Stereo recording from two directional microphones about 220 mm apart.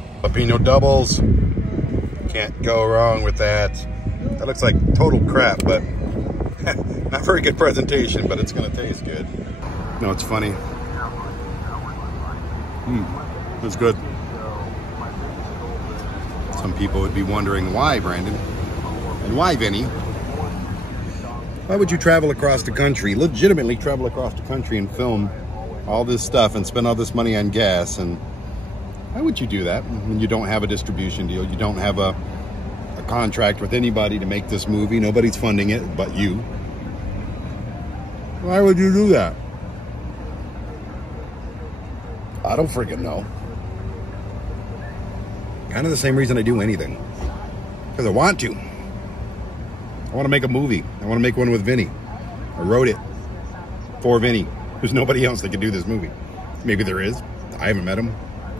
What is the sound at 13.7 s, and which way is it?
Speech, centre (ahead or behind).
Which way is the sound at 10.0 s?
5° right (ahead or behind).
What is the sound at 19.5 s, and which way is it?
Speech, centre (ahead or behind).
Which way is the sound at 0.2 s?
10° right (ahead or behind).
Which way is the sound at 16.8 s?
Centre (ahead or behind).